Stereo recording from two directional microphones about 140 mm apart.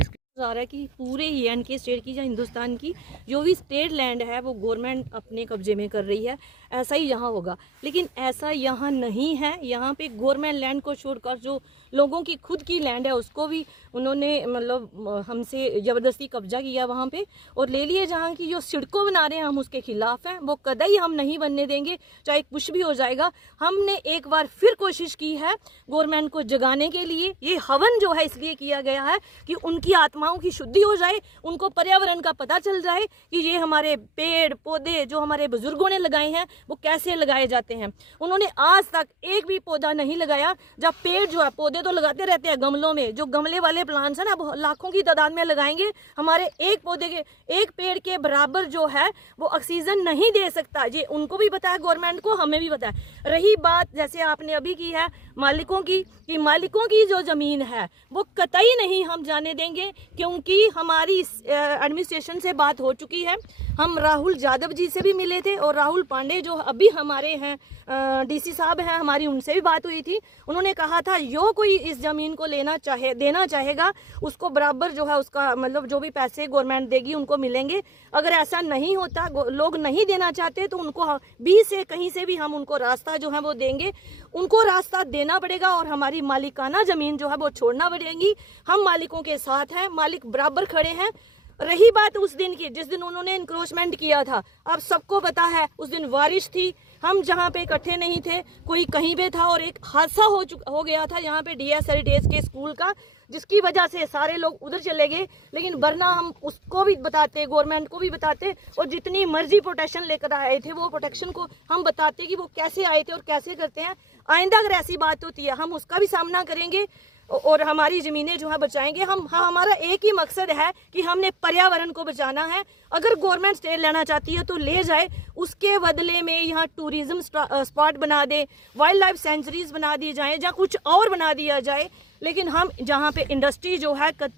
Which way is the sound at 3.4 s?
35° right (ahead or behind).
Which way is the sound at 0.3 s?
35° right (ahead or behind).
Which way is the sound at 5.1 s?
65° right (ahead or behind).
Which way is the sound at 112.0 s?
35° right (ahead or behind).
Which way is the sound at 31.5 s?
40° right (ahead or behind).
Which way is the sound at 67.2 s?
30° right (ahead or behind).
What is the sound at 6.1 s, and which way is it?
A woman's voice, 45° right (ahead or behind).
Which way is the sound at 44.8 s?
25° right (ahead or behind).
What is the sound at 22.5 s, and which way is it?
Speech, 35° right (ahead or behind).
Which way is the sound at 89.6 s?
30° right (ahead or behind).